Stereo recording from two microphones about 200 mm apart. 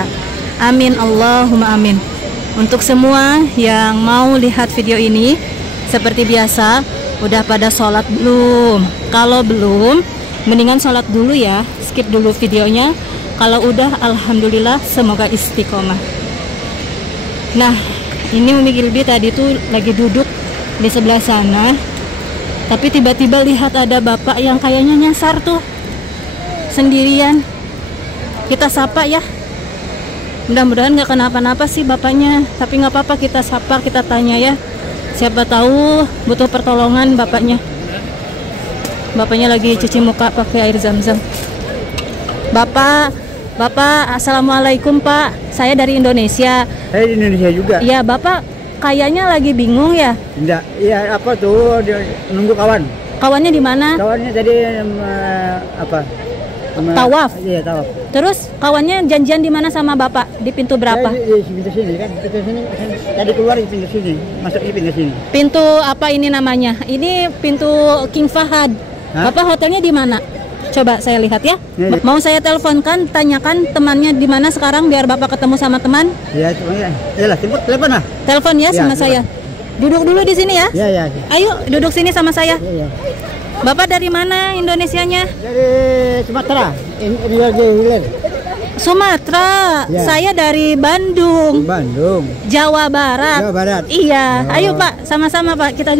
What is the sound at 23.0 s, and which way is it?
Speech, 35° left (ahead or behind).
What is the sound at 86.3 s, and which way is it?
Speech, 10° right (ahead or behind).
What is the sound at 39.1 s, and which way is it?
Speech, 25° left (ahead or behind).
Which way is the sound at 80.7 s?
Centre (ahead or behind).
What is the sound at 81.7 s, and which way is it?
Speech, 10° left (ahead or behind).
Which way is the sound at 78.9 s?
35° left (ahead or behind).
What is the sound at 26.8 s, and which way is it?
Speech, 20° left (ahead or behind).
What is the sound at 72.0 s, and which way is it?
A woman's voice, 20° left (ahead or behind).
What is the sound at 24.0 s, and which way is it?
Speech, 30° left (ahead or behind).